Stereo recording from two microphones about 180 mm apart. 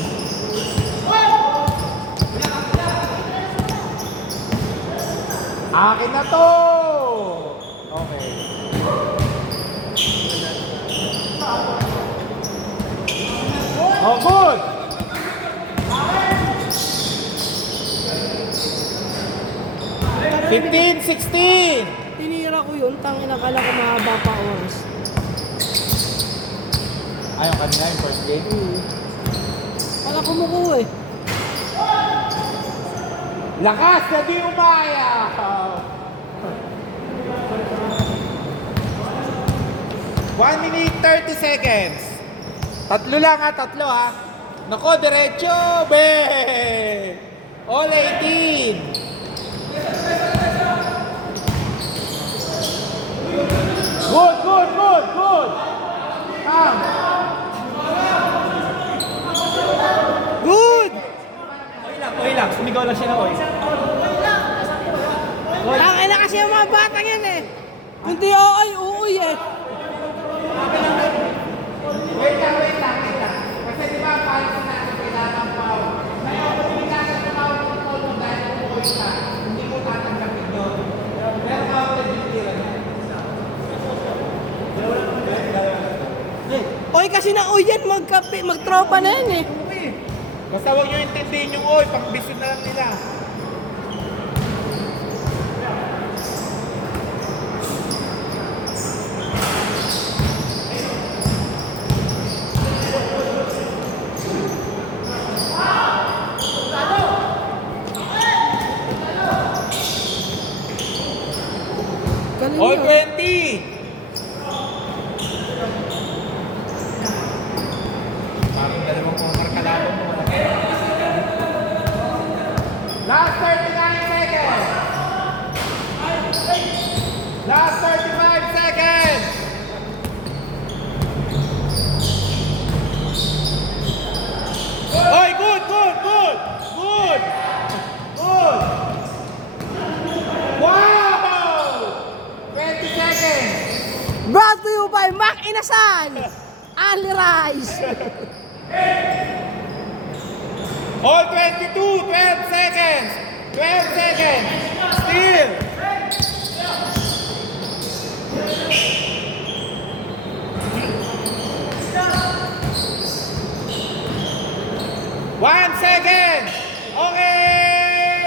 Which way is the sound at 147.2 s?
25° right (ahead or behind).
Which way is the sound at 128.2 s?
60° left (ahead or behind).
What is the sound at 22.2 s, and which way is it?
Speech, 40° right (ahead or behind).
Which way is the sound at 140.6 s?
40° left (ahead or behind).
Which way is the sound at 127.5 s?
40° left (ahead or behind).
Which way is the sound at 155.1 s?
65° left (ahead or behind).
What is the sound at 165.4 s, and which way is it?
A man's voice, 40° left (ahead or behind).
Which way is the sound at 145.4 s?
20° right (ahead or behind).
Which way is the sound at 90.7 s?
55° left (ahead or behind).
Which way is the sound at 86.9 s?
40° left (ahead or behind).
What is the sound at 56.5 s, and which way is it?
Basketball bounce, 25° left (ahead or behind).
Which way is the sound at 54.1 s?
30° left (ahead or behind).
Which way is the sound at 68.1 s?
35° left (ahead or behind).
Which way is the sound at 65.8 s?
40° left (ahead or behind).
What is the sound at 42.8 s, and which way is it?
A man's voice, 20° left (ahead or behind).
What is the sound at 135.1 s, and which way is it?
Basketball bounce, 40° left (ahead or behind).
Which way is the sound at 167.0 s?
40° left (ahead or behind).